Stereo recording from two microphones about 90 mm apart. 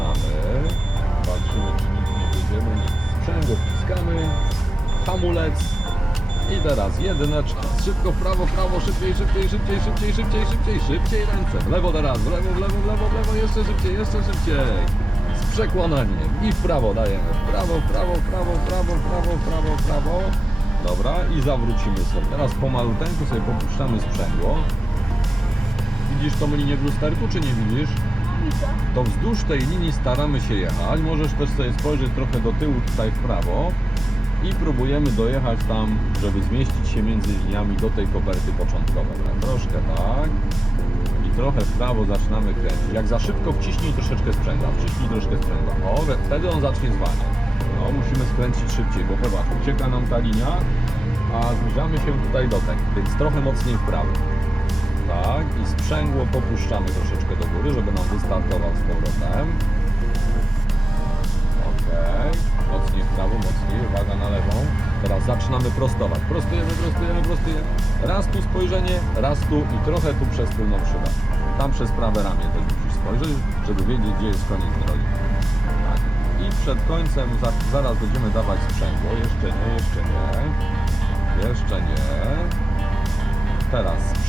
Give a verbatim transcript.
Mamy. Patrzymy, czy nikt nie wyjdziemy, nic. Sprzęgło wciskamy. Hamulec. I teraz jedyneczka. Szybko w prawo, w prawo, szybciej, szybciej, szybciej, szybciej, szybciej, szybciej, szybciej ręce. W lewo teraz, w lewo, w lewo, w lewo, w lewo, jeszcze szybciej, jeszcze szybciej. Z przekłonaniem. I w prawo dajemy. W prawo, w prawo, w prawo, w prawo, w prawo, w prawo, w prawo. Dobra, i zawrócimy sobie. Teraz pomaluteńku sobie popuszczamy sprzęgło. Widzisz tą linię w lusterku, czy nie widzisz? Widzę. To wzdłuż tej linii staramy się jechać. Możesz też sobie spojrzeć trochę do tyłu, tutaj w prawo. I próbujemy dojechać tam, żeby zmieścić się między liniami do tej koperty początkowej. Troszkę tak. I trochę w prawo zaczynamy kręcić. Jak za szybko, wciśnij troszeczkę sprzęgła. Wciśnij troszkę sprzęgła. O, wtedy on zacznie zwalniać. No, musimy skręcić szybciej, bo chyba ucieka nam ta linia, a zbliżamy się tutaj do tego, więc trochę mocniej w prawo. Tak, i sprzęgło popuszczamy troszeczkę do góry, żeby nam wystartował z powrotem. Ok, mocniej w prawo, mocniej, uwaga na lewą. Teraz zaczynamy prostować. Prostujemy, prostujemy, prostujemy. Raz tu spojrzenie, raz tu i trochę tu przez tylną szybę. Tam przez prawe ramię też musisz spojrzeć, żeby wiedzieć, gdzie jest koniec drogi. Tak. I przed końcem zaraz będziemy dawać sprzęgło. Jeszcze nie, jeszcze nie. Jeszcze nie. Teraz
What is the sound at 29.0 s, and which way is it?
Speech, 5° left (ahead or behind).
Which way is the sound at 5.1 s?
15° left (ahead or behind).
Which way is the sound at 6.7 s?
Centre (ahead or behind).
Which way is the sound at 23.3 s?
10° left (ahead or behind).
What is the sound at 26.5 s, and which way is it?
Speech, 10° left (ahead or behind).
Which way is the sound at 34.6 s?
15° left (ahead or behind).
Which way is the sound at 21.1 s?
5° left (ahead or behind).